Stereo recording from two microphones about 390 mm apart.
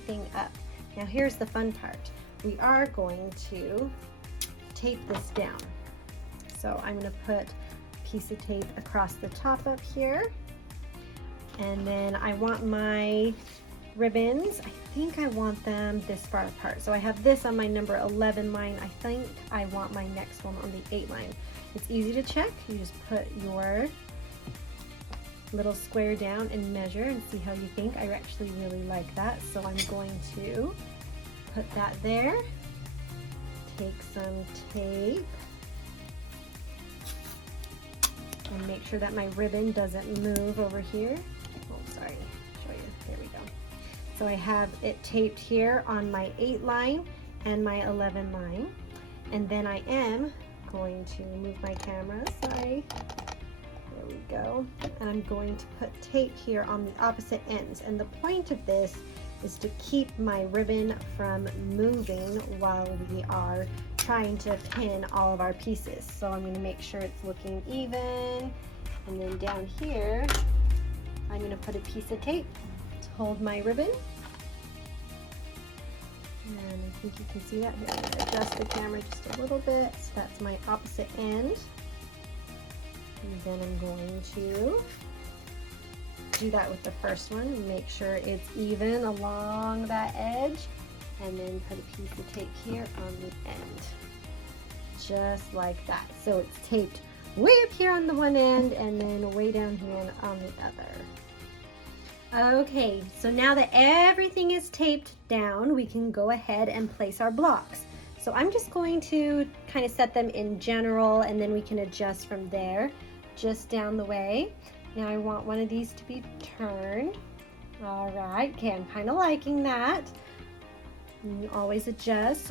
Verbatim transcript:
thing up. Now here's the fun part. We are going to tape this down. So I'm going to put a piece of tape across the top up here. And then I want my ribbons, I think I want them this far apart. So I have this on my number eleven line. I think I want my next one on the eight line. It's easy to check. You just put your little square down and measure and see how you think. I actually really like that. So I'm going to put that there. Take some tape and make sure that my ribbon doesn't move over here. Oh, sorry, show you, there we go. So I have it taped here on my eight line and my eleven line. And then I am going to move my camera, sorry. There we go. And I'm going to put tape here on the opposite ends. And the point of this is to keep my ribbon from moving while we are trying to pin all of our pieces. So I'm going to make sure it's looking even. And then down here, I'm going to put a piece of tape to hold my ribbon. And I think you can see that here. I'm going to adjust the camera just a little bit. So that's my opposite end. And then I'm going to do that with the first one and make sure it's even along that edge, and then put a piece of tape here on the end, just like that. So it's taped way up here on the one end and then way down here on the other. Okay, so now that everything is taped down, we can go ahead and place our blocks. So I'm just going to kind of set them in general, and then we can adjust from there, just down the way. Now I want one of these to be turned. All right, okay, I'm kind of liking that. You always adjust.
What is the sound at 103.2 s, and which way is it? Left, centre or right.
A woman's voice, right.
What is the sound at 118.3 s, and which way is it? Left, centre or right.
A woman's voice, centre.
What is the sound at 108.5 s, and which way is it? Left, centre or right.
A woman's voice, centre.